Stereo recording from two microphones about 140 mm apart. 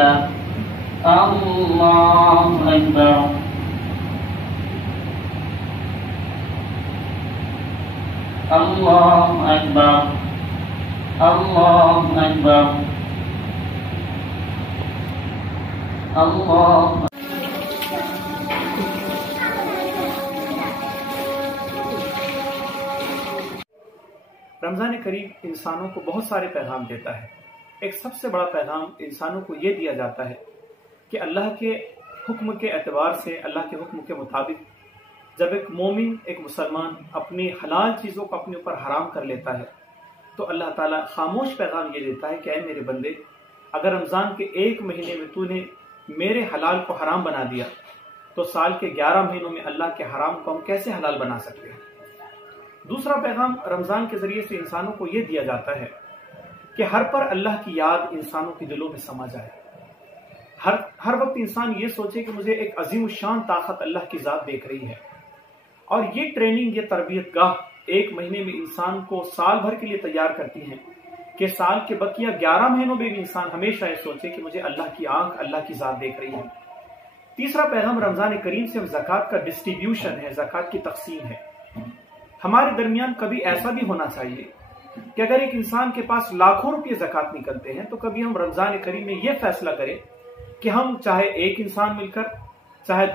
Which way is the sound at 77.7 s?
15° left (ahead or behind).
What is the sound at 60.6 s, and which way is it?
Speech, 20° left (ahead or behind).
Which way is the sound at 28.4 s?
15° left (ahead or behind).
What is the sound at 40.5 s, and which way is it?
Speech, 15° left (ahead or behind).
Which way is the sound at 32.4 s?
10° left (ahead or behind).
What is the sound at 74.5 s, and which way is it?
Speech, 20° left (ahead or behind).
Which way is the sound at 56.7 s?
15° left (ahead or behind).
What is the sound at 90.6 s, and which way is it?
A man's voice, 15° left (ahead or behind).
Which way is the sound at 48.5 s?
20° left (ahead or behind).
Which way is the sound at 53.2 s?
15° left (ahead or behind).